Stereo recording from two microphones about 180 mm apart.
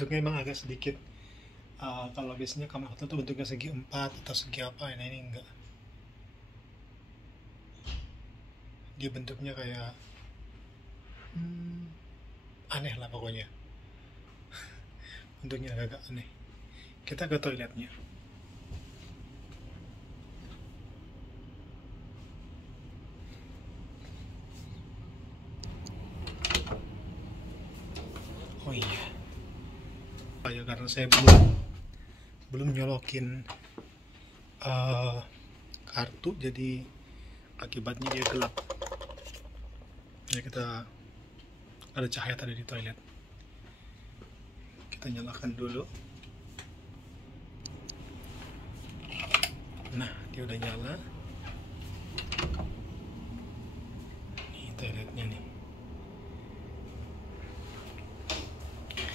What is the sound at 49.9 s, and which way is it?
Speech, 10° right (ahead or behind).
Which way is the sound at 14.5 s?
Centre (ahead or behind).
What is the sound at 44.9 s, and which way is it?
Speech, 10° right (ahead or behind).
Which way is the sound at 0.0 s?
5° right (ahead or behind).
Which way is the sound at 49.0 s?
10° right (ahead or behind).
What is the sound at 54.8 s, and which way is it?
Music, 10° right (ahead or behind).